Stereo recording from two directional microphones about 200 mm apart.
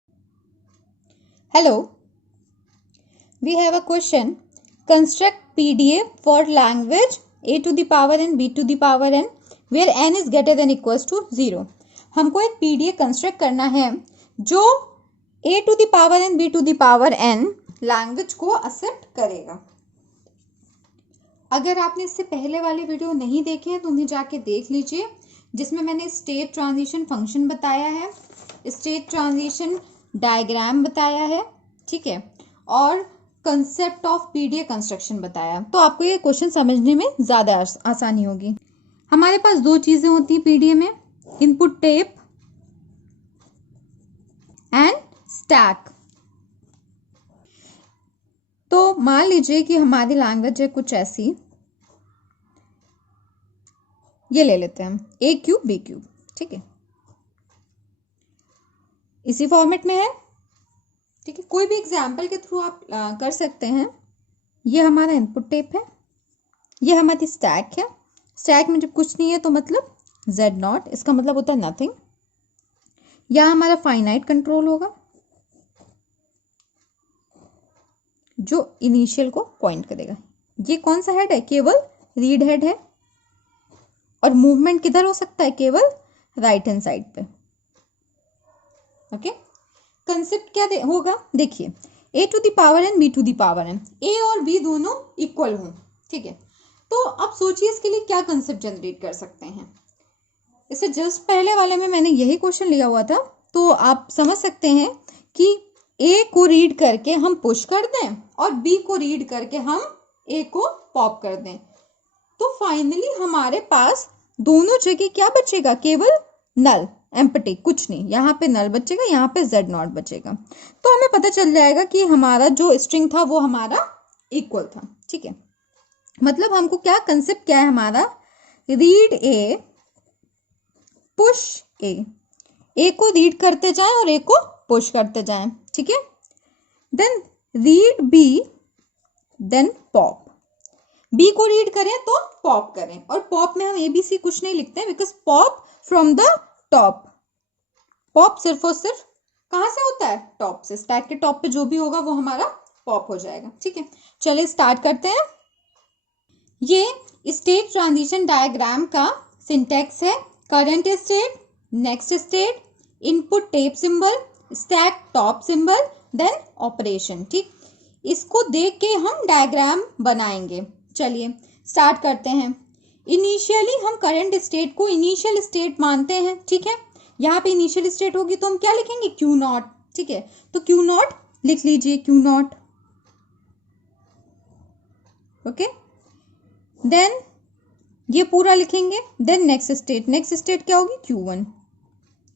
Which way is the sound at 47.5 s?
40° left (ahead or behind).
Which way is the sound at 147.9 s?
35° left (ahead or behind).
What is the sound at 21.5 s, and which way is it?
A woman's voice, 30° left (ahead or behind).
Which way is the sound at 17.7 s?
10° left (ahead or behind).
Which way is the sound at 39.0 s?
60° left (ahead or behind).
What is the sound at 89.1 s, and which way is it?
Speech, 30° left (ahead or behind).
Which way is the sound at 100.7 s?
30° left (ahead or behind).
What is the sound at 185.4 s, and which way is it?
Speech, 40° left (ahead or behind).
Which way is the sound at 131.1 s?
45° left (ahead or behind).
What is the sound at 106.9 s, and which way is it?
Speech, 35° left (ahead or behind).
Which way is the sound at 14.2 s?
25° left (ahead or behind).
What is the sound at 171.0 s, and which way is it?
A child's voice, 35° left (ahead or behind).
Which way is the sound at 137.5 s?
45° left (ahead or behind).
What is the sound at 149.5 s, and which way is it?
Music, 30° left (ahead or behind).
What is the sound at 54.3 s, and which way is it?
A woman's voice, 40° left (ahead or behind).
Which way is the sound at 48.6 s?
50° left (ahead or behind).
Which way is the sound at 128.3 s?
45° left (ahead or behind).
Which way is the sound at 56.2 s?
45° left (ahead or behind).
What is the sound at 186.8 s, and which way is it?
A child's voice, 40° left (ahead or behind).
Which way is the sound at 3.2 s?
35° left (ahead or behind).